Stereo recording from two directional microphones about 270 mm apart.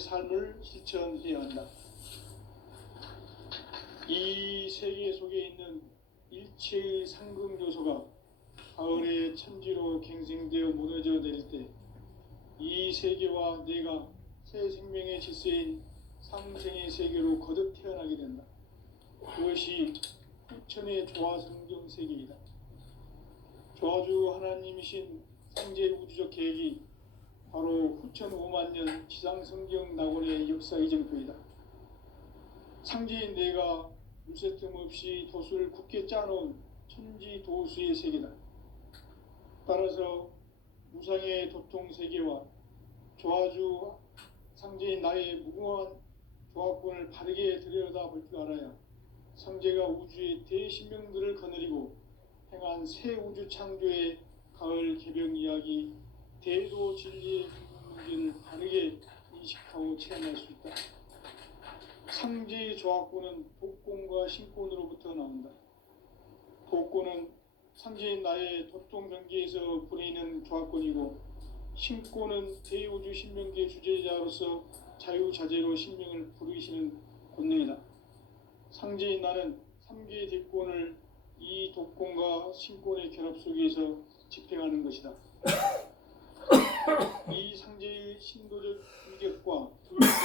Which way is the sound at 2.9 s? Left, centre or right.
Left.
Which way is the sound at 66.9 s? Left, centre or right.
Left.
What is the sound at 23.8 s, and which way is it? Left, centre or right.
Speech, left.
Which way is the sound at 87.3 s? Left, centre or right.
Left.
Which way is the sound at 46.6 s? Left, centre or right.
Left.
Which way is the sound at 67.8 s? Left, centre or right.
Left.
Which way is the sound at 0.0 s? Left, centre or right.
Left.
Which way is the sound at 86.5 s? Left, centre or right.
Centre.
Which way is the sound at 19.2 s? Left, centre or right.
Left.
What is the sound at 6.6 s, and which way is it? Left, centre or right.
Speech, left.